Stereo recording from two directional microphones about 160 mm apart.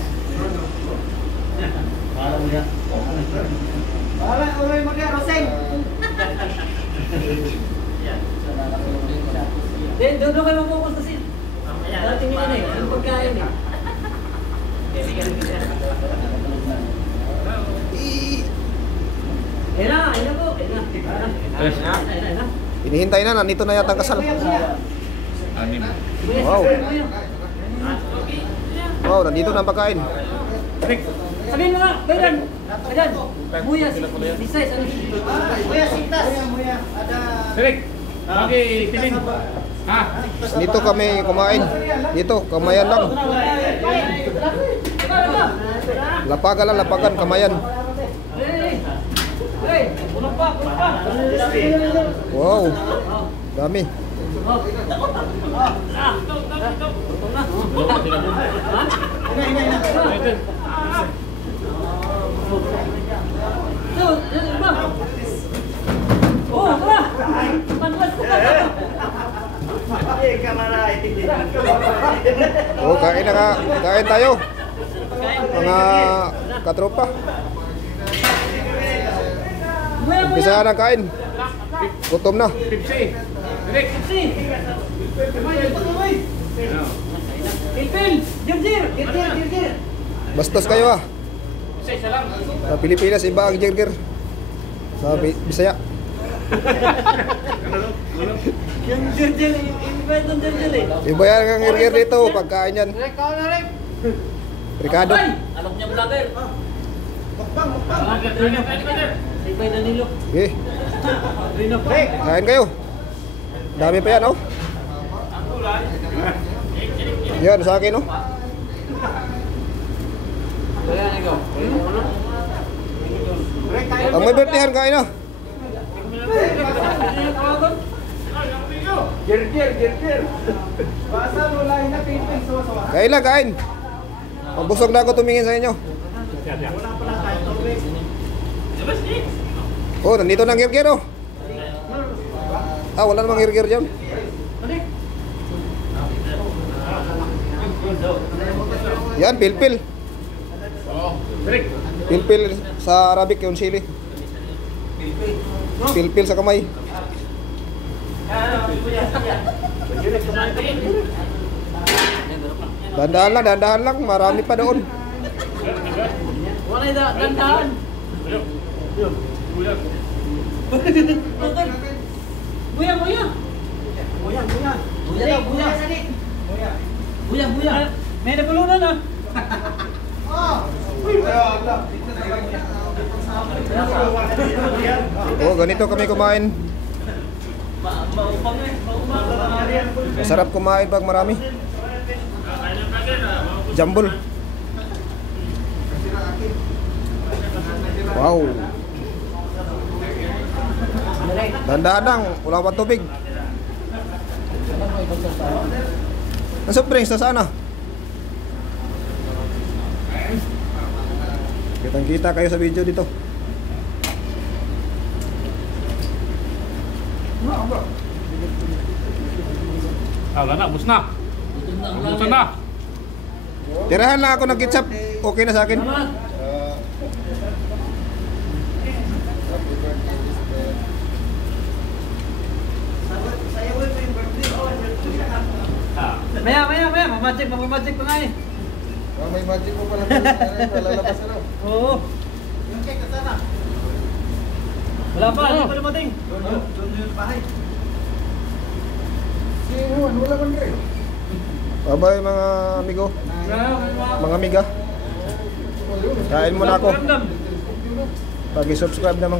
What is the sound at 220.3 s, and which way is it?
Speech, 90° left.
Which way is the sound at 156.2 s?
35° left (ahead or behind).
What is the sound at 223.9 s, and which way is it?
A man's voice, 35° left (ahead or behind).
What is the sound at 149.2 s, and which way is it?
Speech, 35° left (ahead or behind).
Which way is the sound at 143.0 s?
30° left (ahead or behind).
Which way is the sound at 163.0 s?
35° left (ahead or behind).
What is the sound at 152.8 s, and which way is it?
Speech, 35° left (ahead or behind).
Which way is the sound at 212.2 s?
35° left (ahead or behind).